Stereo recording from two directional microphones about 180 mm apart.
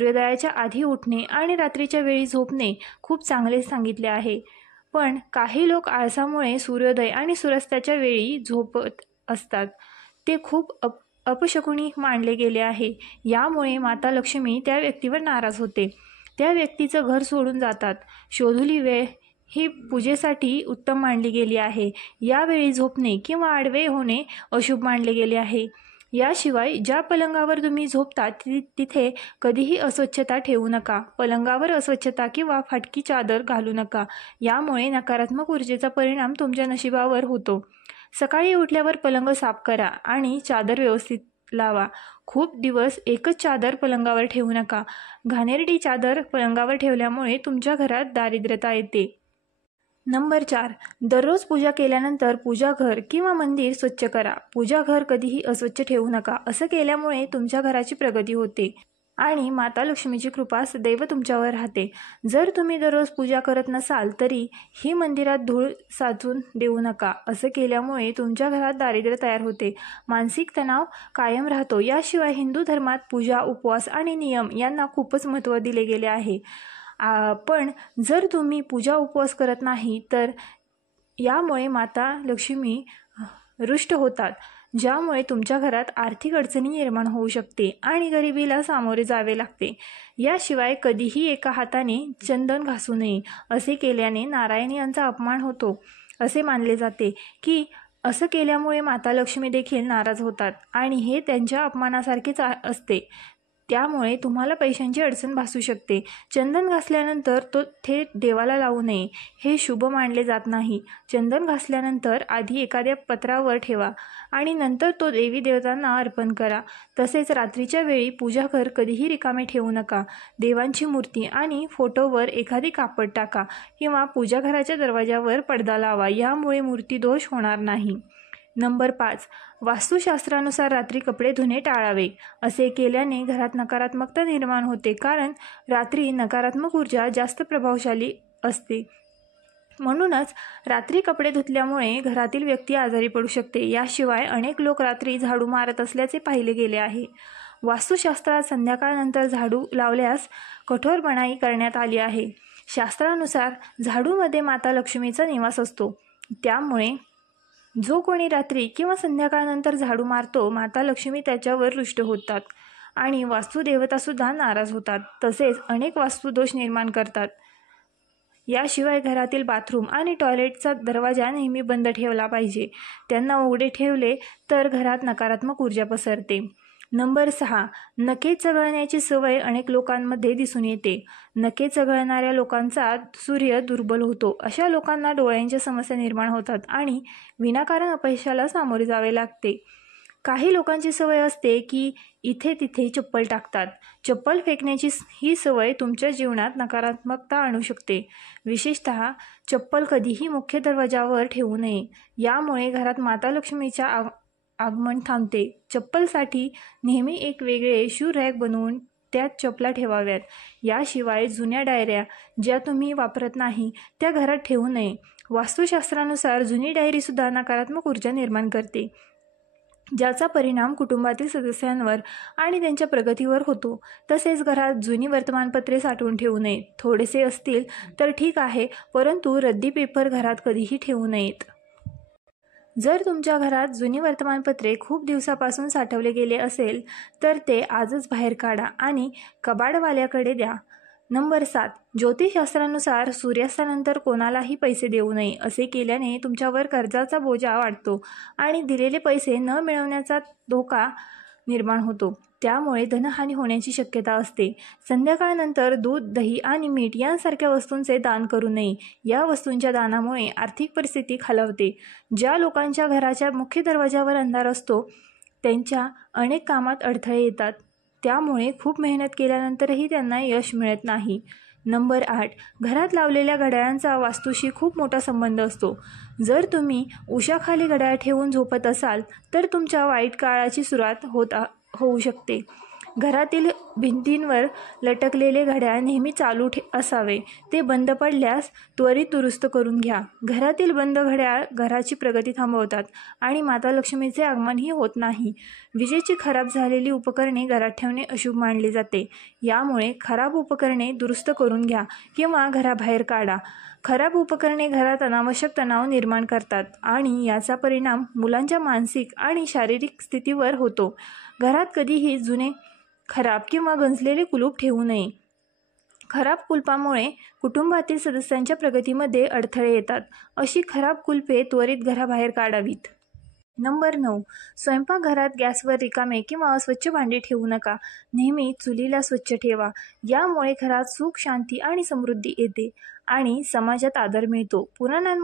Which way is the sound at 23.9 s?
30° right (ahead or behind).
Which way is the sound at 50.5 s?
30° right (ahead or behind).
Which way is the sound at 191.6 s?
25° right (ahead or behind).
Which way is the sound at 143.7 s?
30° right (ahead or behind).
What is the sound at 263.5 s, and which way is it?
A woman's voice, 30° right (ahead or behind).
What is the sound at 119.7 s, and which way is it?
A woman's voice, 30° right (ahead or behind).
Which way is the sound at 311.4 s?
30° right (ahead or behind).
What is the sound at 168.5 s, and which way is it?
A woman's voice, 30° right (ahead or behind).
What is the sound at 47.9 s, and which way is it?
A woman's voice, 30° right (ahead or behind).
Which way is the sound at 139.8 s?
25° right (ahead or behind).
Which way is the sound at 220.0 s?
35° right (ahead or behind).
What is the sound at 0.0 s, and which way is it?
Speech, 30° right (ahead or behind).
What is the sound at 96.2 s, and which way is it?
A woman's voice, 30° right (ahead or behind).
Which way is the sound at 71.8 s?
25° right (ahead or behind).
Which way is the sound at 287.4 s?
30° right (ahead or behind).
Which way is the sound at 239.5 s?
30° right (ahead or behind).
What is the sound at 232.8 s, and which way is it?
A woman's voice, 30° right (ahead or behind).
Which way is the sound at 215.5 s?
30° right (ahead or behind).